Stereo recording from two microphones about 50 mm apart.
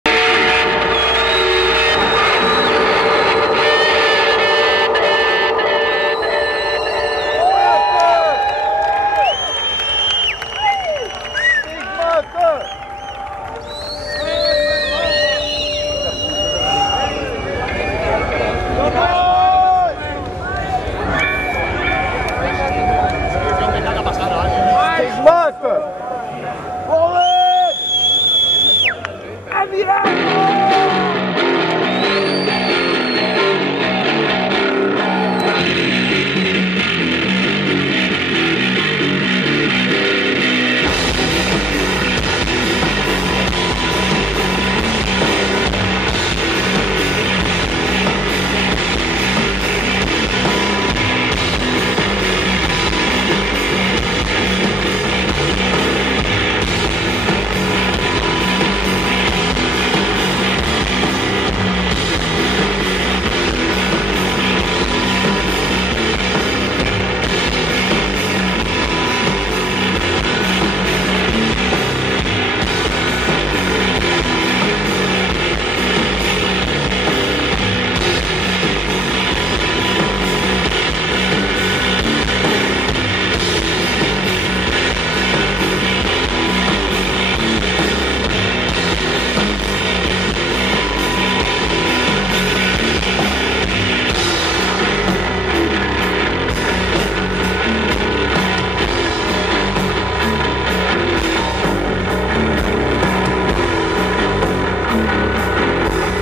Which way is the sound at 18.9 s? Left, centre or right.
Right.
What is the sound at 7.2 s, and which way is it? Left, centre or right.
Crowd, centre.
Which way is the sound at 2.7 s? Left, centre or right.
Centre.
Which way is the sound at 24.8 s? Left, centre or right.
Centre.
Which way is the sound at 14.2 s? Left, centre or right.
Centre.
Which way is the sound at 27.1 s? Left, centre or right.
Right.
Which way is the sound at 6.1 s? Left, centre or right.
Centre.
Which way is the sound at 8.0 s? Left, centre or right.
Left.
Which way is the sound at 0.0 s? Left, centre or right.
Centre.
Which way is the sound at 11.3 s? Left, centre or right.
Left.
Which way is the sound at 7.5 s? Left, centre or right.
Left.